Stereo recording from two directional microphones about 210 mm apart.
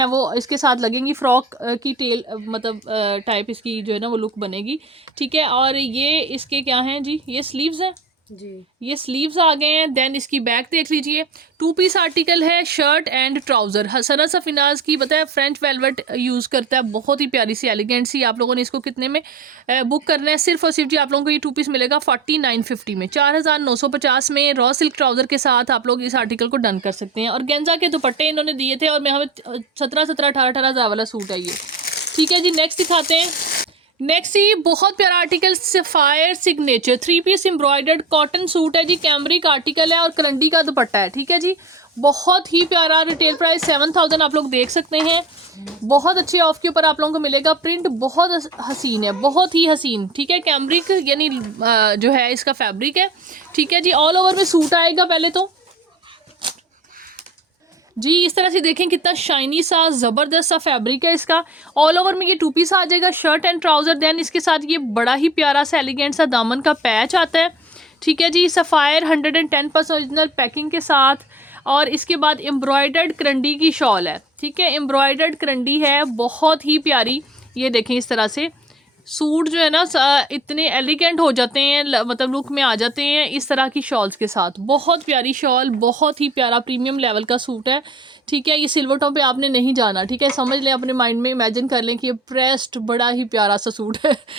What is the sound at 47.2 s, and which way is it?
A woman's voice, 20° right (ahead or behind).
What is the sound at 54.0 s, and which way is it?
Speech, 20° right (ahead or behind).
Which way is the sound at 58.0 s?
20° right (ahead or behind).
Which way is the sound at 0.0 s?
15° right (ahead or behind).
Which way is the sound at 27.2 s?
25° right (ahead or behind).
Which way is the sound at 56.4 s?
20° right (ahead or behind).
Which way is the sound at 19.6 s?
40° right (ahead or behind).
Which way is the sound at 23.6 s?
55° right (ahead or behind).